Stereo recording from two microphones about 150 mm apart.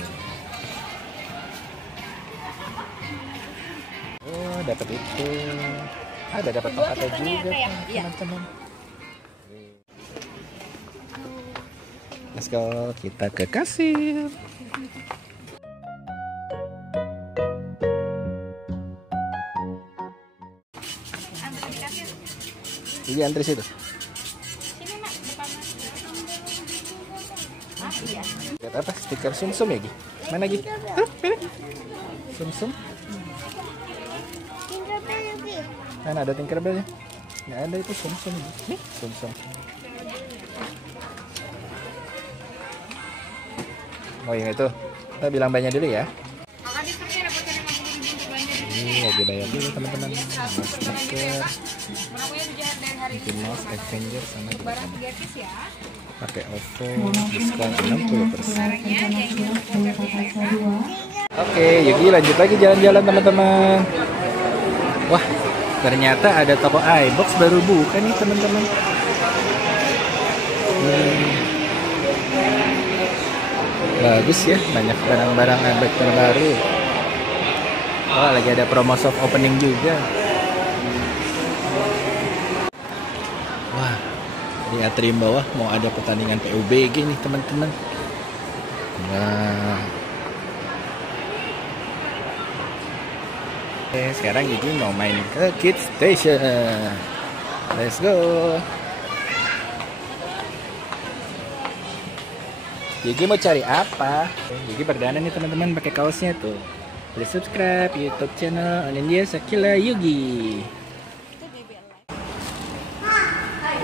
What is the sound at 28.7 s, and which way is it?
Speech, centre (ahead or behind).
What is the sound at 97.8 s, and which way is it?
Speech, 20° left (ahead or behind).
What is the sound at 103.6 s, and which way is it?
Speech, 10° left (ahead or behind).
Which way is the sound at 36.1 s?
15° right (ahead or behind).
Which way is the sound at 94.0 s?
10° left (ahead or behind).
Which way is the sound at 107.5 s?
10° right (ahead or behind).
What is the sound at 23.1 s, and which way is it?
Speech, 20° left (ahead or behind).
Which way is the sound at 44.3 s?
20° right (ahead or behind).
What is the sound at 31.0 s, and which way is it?
Speech, 5° left (ahead or behind).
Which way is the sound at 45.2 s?
5° left (ahead or behind).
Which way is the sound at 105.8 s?
15° right (ahead or behind).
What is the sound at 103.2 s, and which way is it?
Speech, 25° left (ahead or behind).